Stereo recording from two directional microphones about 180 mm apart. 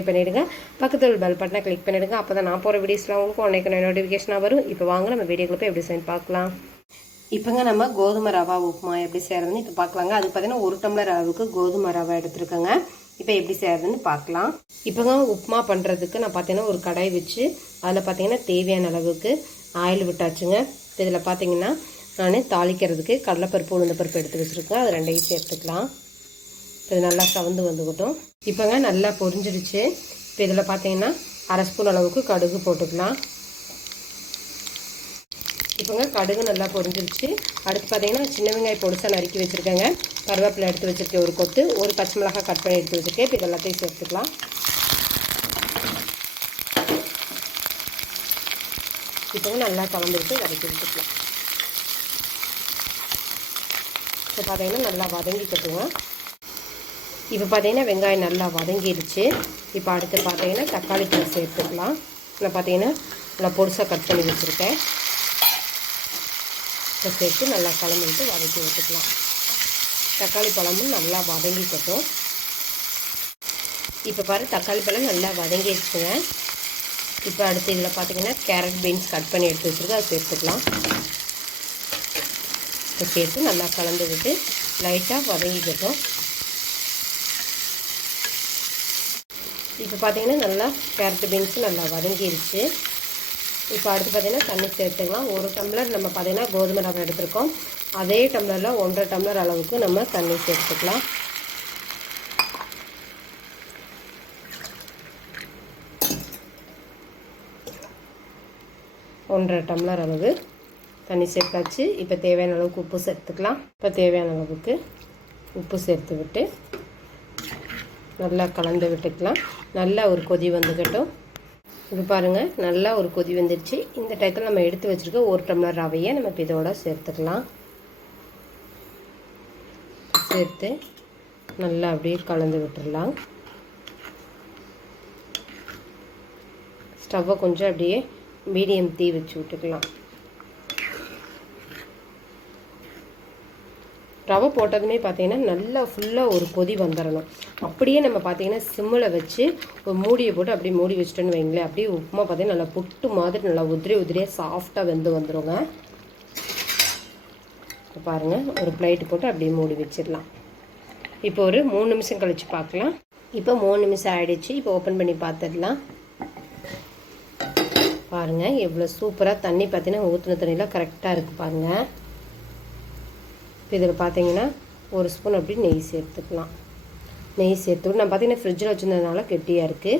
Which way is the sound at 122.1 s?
5° left (ahead or behind).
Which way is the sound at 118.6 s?
Centre (ahead or behind).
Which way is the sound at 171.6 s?
15° left (ahead or behind).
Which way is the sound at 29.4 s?
15° left (ahead or behind).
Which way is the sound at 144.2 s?
5° left (ahead or behind).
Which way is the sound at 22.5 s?
Centre (ahead or behind).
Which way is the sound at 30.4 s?
Centre (ahead or behind).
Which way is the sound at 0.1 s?
5° left (ahead or behind).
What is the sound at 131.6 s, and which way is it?
Speech, 5° left (ahead or behind).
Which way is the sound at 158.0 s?
Centre (ahead or behind).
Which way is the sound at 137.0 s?
5° left (ahead or behind).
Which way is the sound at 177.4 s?
Centre (ahead or behind).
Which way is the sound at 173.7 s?
Centre (ahead or behind).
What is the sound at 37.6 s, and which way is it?
Speech, 5° left (ahead or behind).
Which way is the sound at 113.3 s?
Centre (ahead or behind).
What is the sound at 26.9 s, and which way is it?
Speech, centre (ahead or behind).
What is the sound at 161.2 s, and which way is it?
A woman's voice, 5° left (ahead or behind).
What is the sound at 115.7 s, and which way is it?
Speech, centre (ahead or behind).